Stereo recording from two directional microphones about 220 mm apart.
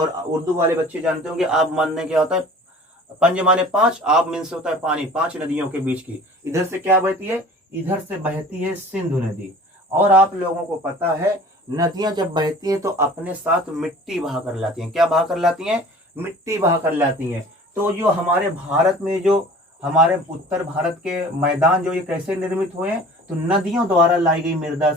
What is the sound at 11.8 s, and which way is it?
Speech, 20° right (ahead or behind).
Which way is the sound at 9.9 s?
10° right (ahead or behind).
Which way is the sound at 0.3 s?
10° right (ahead or behind).